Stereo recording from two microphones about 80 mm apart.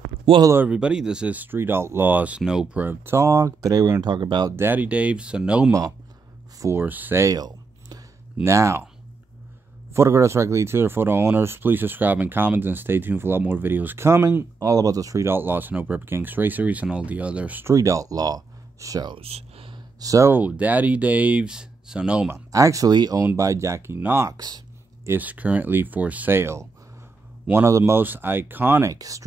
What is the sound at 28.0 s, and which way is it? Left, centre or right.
Speech, right.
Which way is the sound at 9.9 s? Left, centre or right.
Right.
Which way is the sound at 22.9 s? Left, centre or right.
Right.